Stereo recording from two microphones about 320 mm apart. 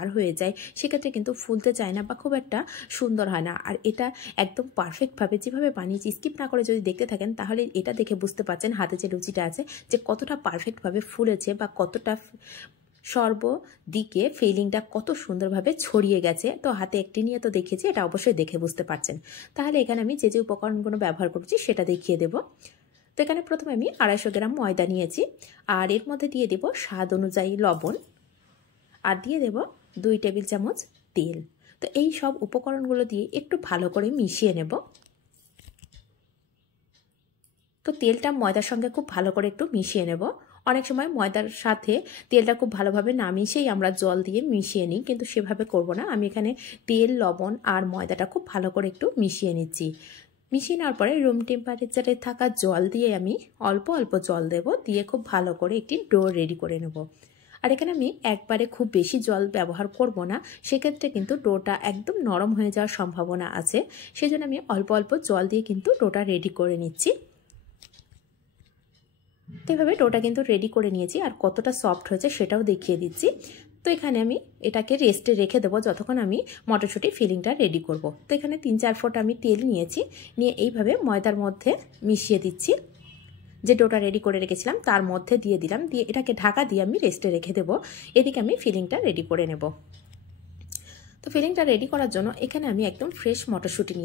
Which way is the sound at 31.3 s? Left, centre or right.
Centre.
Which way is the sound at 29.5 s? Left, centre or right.
Centre.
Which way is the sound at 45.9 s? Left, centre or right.
Centre.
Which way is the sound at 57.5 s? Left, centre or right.
Centre.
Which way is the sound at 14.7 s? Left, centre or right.
Centre.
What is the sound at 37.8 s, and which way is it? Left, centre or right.
A woman's voice, centre.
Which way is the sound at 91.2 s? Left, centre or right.
Centre.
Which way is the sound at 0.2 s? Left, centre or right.
Centre.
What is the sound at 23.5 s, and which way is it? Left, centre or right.
A woman's voice, centre.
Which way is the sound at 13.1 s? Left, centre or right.
Centre.